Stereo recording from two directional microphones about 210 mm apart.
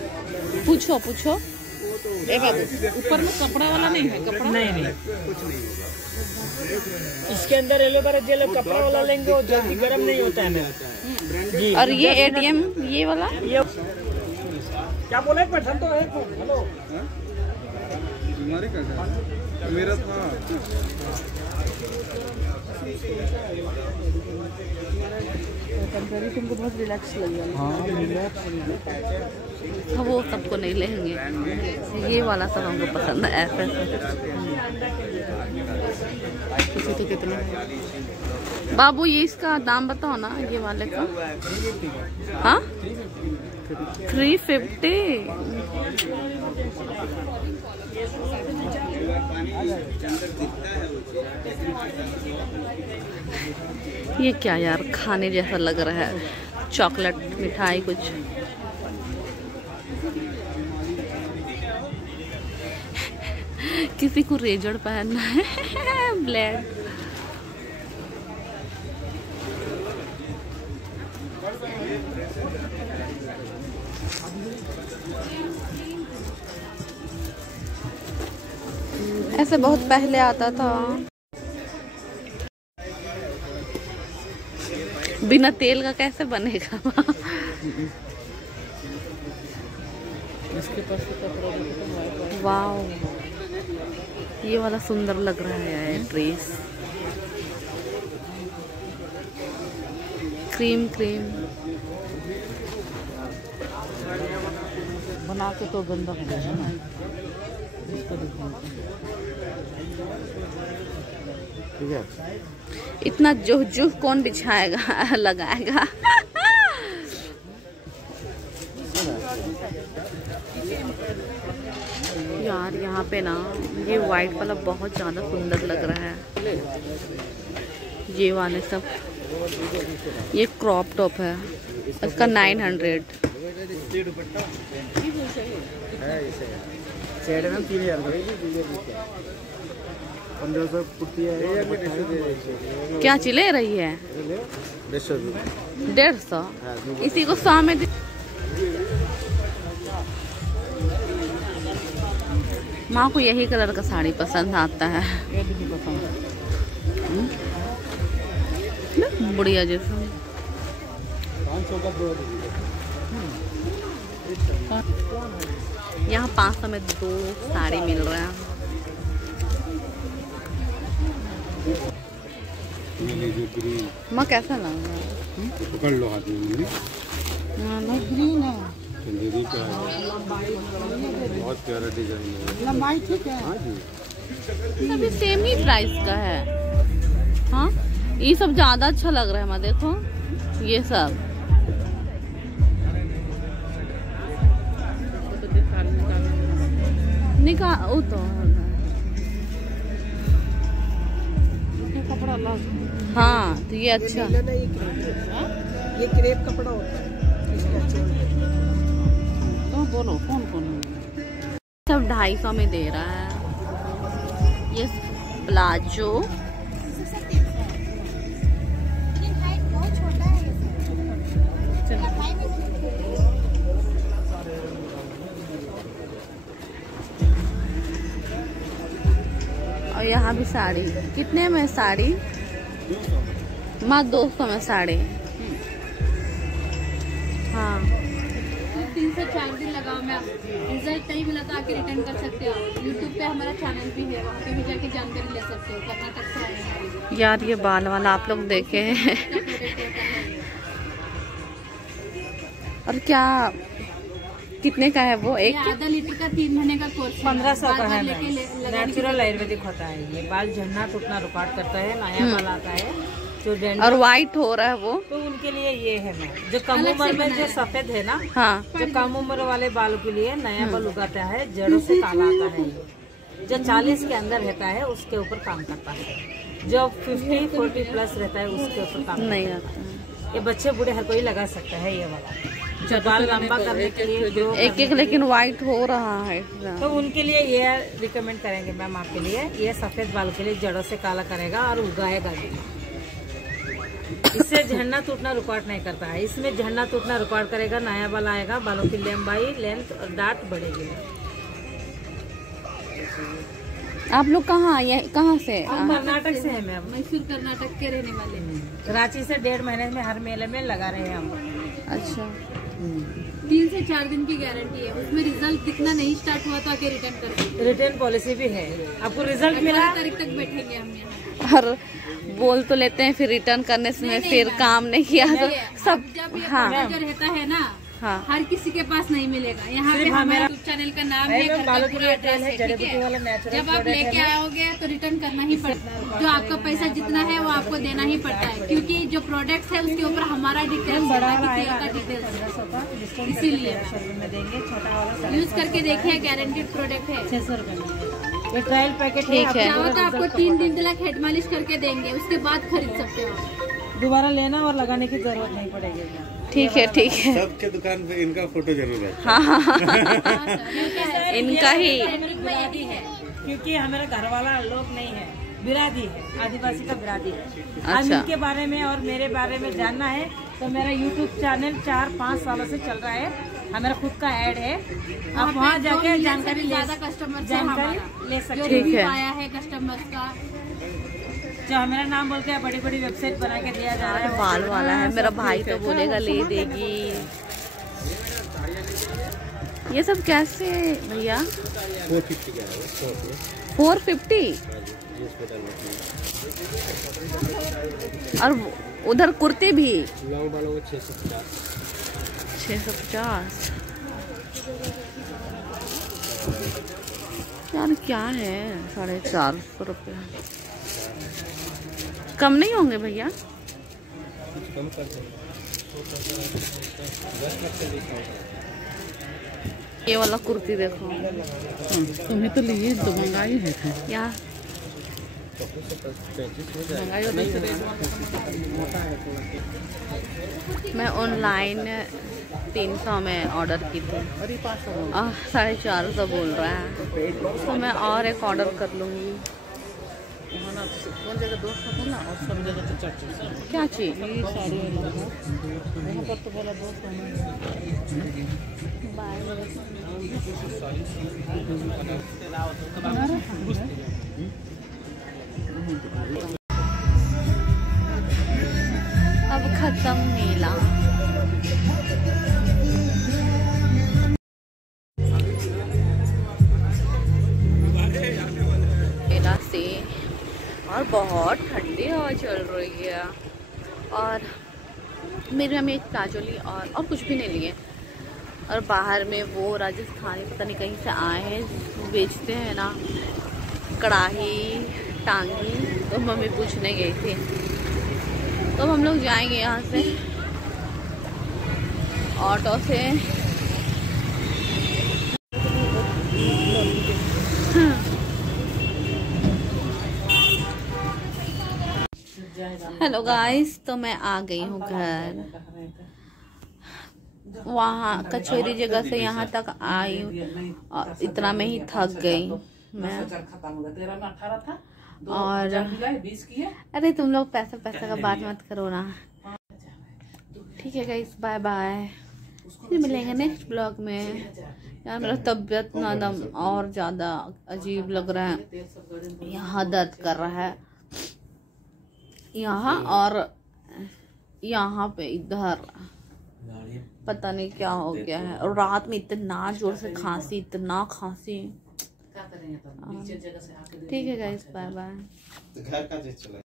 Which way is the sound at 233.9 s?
20° right (ahead or behind).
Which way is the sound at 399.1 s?
5° right (ahead or behind).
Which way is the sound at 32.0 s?
15° right (ahead or behind).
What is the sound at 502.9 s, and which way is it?
A woman's voice, 5° right (ahead or behind).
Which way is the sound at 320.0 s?
50° right (ahead or behind).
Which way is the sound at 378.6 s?
10° right (ahead or behind).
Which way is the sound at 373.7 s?
Centre (ahead or behind).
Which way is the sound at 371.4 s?
Centre (ahead or behind).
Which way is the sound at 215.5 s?
Centre (ahead or behind).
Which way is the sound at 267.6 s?
10° right (ahead or behind).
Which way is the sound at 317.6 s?
10° left (ahead or behind).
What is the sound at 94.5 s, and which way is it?
Speech, 10° right (ahead or behind).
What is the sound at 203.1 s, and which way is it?
A woman's voice, 5° right (ahead or behind).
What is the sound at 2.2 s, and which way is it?
Speech, 35° right (ahead or behind).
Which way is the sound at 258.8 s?
Centre (ahead or behind).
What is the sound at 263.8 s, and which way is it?
A woman's voice, 5° right (ahead or behind).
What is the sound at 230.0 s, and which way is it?
A woman's voice, 10° right (ahead or behind).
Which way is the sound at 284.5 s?
5° right (ahead or behind).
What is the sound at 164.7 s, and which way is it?
Speech, 50° left (ahead or behind).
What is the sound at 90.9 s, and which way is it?
Speech, 45° left (ahead or behind).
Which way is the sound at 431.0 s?
5° right (ahead or behind).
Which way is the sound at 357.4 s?
45° right (ahead or behind).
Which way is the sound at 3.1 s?
55° right (ahead or behind).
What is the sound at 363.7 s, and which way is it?
A woman's voice, 35° left (ahead or behind).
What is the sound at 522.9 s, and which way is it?
A woman's voice, 5° right (ahead or behind).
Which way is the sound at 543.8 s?
10° right (ahead or behind).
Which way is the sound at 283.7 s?
55° left (ahead or behind).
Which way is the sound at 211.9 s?
10° left (ahead or behind).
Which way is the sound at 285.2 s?
10° right (ahead or behind).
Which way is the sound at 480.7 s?
10° left (ahead or behind).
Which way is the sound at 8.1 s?
40° right (ahead or behind).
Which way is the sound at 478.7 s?
10° right (ahead or behind).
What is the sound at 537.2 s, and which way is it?
A woman's voice, 10° right (ahead or behind).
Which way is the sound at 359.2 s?
5° right (ahead or behind).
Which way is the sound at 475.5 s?
5° right (ahead or behind).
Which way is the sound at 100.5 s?
Centre (ahead or behind).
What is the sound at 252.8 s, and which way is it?
A woman's voice, 15° right (ahead or behind).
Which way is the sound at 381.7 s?
5° right (ahead or behind).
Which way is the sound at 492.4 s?
Centre (ahead or behind).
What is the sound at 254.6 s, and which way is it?
A woman's voice, 10° right (ahead or behind).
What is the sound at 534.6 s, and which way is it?
A woman's voice, 5° right (ahead or behind).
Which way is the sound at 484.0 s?
Centre (ahead or behind).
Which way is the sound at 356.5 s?
5° right (ahead or behind).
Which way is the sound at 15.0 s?
10° left (ahead or behind).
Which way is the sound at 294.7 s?
Centre (ahead or behind).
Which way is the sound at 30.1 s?
Centre (ahead or behind).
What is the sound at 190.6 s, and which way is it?
A woman's voice, 5° left (ahead or behind).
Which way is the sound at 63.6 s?
Centre (ahead or behind).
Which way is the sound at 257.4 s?
15° left (ahead or behind).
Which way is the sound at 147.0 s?
10° right (ahead or behind).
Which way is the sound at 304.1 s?
10° right (ahead or behind).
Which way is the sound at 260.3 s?
10° right (ahead or behind).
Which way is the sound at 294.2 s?
15° right (ahead or behind).